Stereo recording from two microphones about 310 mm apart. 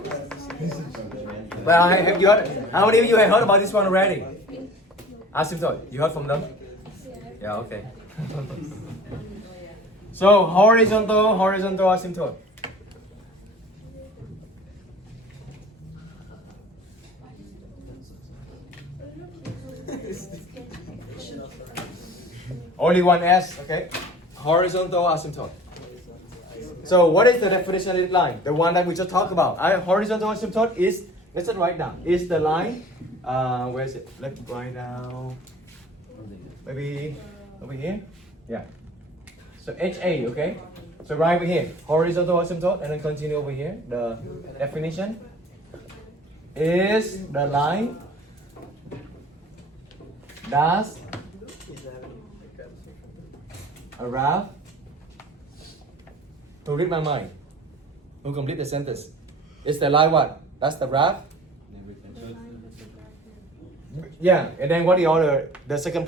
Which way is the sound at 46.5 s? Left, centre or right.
Centre.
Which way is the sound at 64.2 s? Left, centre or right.
Centre.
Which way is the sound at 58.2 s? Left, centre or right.
Right.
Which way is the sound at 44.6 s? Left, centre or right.
Centre.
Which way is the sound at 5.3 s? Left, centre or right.
Centre.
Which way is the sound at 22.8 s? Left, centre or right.
Centre.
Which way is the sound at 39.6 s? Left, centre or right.
Centre.